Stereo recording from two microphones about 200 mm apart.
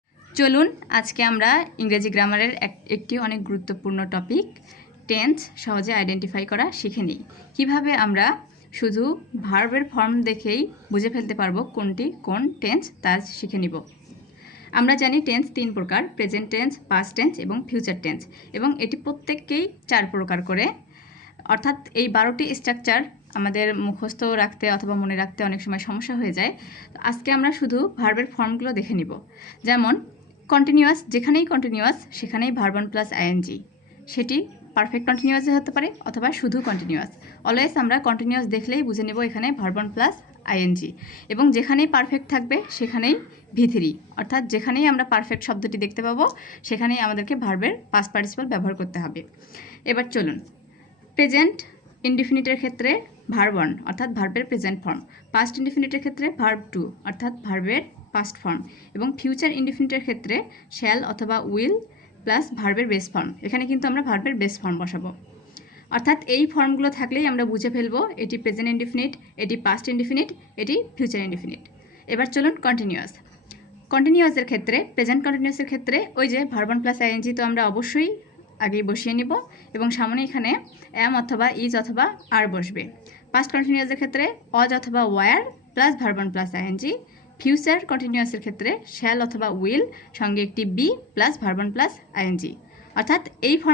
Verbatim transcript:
চলুন আজকে আমরা ইংরেজি গ্রামারের একটি অনেক গুরুত্বপূর্ণ টপিক টেন্স সহজে আইডেন্টিফাই করা শিখে নিই। কিভাবে আমরা শুধু ভার্বের ফর্ম দেখেই বুঝে ফেলতে পারবো কোনটি কোন টেন্স তা শিখে নিব। আমরা জানি টেন্স তিন প্রকার, প্রেজেন্ট টেন্স, পাস্ট টেন্স এবং ফিউচার টেন্স, এবং এটি প্রত্যেককেই চার প্রকার করে, অর্থাৎ এই বারোটি স্ট্রাকচার আমাদের মুখস্থ রাখতে অথবা মনে রাখতে অনেক সময় সমস্যা হয়ে যায়। তো আজকে আমরা শুধু ভার্বের ফর্মগুলো দেখে নিব। যেমন কন্টিনিউয়াস, যেখানেই কন্টিনিউয়াস সেখানেই ভার্ব ওয়ান প্লাস আইএনজি, সেটি পারফেক্ট কন্টিনিউয়াস হতে পারে অথবা শুধু কন্টিনিউয়াস। অলওয়েজ আমরা কন্টিনিউয়াস দেখলেই বুঝে নেব এখানে ভার্ব ওয়ান প্লাস আইএনজি, এবং যেখানেই পারফেক্ট থাকবে সেখানেই ভি থ্রি, অর্থাৎ যেখানেই আমরা পারফেক্ট শব্দটি দেখতে পাবো সেখানেই আমাদেরকে ভার্বের পাস্ট পার্টিসিপল ব্যবহার করতে হবে। এবার চলুন, প্রেজেন্ট ইনডিফিনিটের ক্ষেত্রে ভার্ব ওয়ান অর্থাৎ ভার্বের প্রেজেন্ট ফর্ম, পাস্ট ইনডিফিনিটের ক্ষেত্রে ভার্ব টু অর্থাৎ ভার্বের পাস্ট ফর্ম, এবং ফিউচার ইনডিফিনিটের ক্ষেত্রে শ্যাল অথবা উইল প্লাস ভার্বের বেস ফর্ম। এখানে কিন্তু আমরা ভার্বের বেস ফর্ম বসাবো, অর্থাৎ এই ফর্মগুলো থাকলেই আমরা বুঝে ফেলবো এটি প্রেজেন্ট ইনডিফিনিট, এটি পাস্ট ইনডিফিনিট, এটি ফিউচার ইনডিফিনিট। এবার চলুন কন্টিনিউয়াস। কন্টিনিউয়াসের ক্ষেত্রে, প্রেজেন্ট কন্টিনিউয়াসের ক্ষেত্রে ওই যে ভার্ব ওয়ান প্লাস আইএনজি তো আমরা অবশ্যই আগেই বসিয়ে নিব, এবং সামনে এখানে অ্যাম অথবা ইজ অথবা আর বসবে। পাস্ট কন্টিনিউয়াসের ক্ষেত্রে অজ অথবা were plus verb one plus ING. Future কন্টিনিউয়াসের ক্ষেত্রে শ্যাল অথবা উইল সঙ্গে একটি B plus verb one plus ING, অর্থাৎ এই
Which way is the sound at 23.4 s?
45° left (ahead or behind).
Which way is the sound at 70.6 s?
45° left (ahead or behind).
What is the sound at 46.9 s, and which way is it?
A woman's voice, 40° left (ahead or behind).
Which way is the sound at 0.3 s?
50° left (ahead or behind).